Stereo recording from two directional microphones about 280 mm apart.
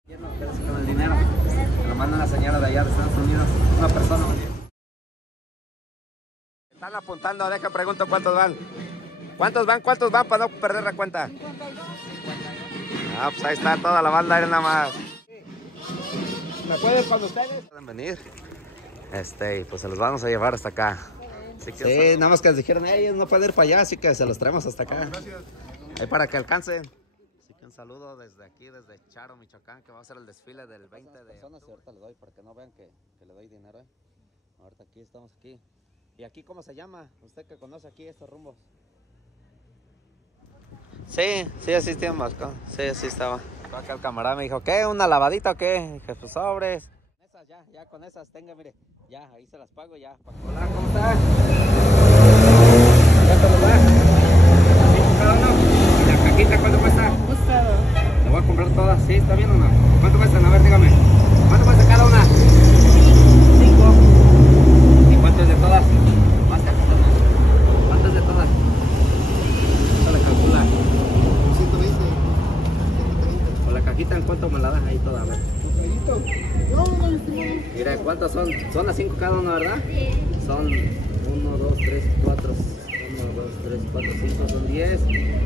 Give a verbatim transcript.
Con el dinero, me lo manda una señora de allá de Estados Unidos, una persona. Están apuntando, deja pregunto cuántos van. ¿Cuántos van? ¿Cuántos van para no perder la cuenta? Ah, pues ahí está toda la banda, ahí nada más. ¿Me pueden con ustedes? Pueden venir. Este, pues se los vamos a llevar hasta acá. Así que sí, nada más que les dijeron, ellos no pueden ir para allá, así que se los traemos hasta acá. Oh, gracias. Ahí para que alcancen. Así que un saludo desde aquí, desde Charo, Michoacán, que va a ser el desfile del veinte de personas. Y ahorita le doy, para que no vean que, que le doy dinero. ¿eh? Ahorita aquí, estamos aquí. ¿Y aquí cómo se llama? Usted que conoce aquí estos rumbos. Sí, sí asistimos, sí, así estaba. Acá el camarada me dijo, ¿qué? ¿Una lavadita o qué? Dije, pues sobres. Esas ya, ya con esas, tenga, mire, ya, ahí se las pago ya. Hola, ¿cómo está? ¿Cuánto nos da? ¿Cinco cada uno? ¿Y la cajita cuánto cuesta? Gustado. ¿Le voy a comprar todas? ¿Sí? ¿Está bien o no? ¿Cuánto cuestan? A ver, dígame. ¿Cuánto cuesta cada una? Cinco. ¿Y cuánto es de todas? Más cajitas, ¿no? ¿Cuánto es de todas? ¿Cuánto le calcula? ciento veinte. ¿O la cajita en cuánto me la das ahí toda? A ver. No, no, no. Mira, ¿cuántos son? Son las cinco cada una, ¿verdad? Sí. Son uno, dos, tres, cuatro, uno, dos, tres, cuatro, cinco, son diez.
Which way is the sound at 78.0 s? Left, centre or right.
Right.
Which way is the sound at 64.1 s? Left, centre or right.
Centre.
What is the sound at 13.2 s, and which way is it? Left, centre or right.
Speech, centre.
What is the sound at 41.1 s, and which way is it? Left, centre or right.
Speech, centre.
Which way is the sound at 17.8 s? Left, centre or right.
Centre.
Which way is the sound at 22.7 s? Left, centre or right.
Left.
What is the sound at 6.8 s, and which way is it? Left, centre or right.
Speech, centre.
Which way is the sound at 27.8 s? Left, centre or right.
Centre.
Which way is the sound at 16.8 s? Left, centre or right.
Left.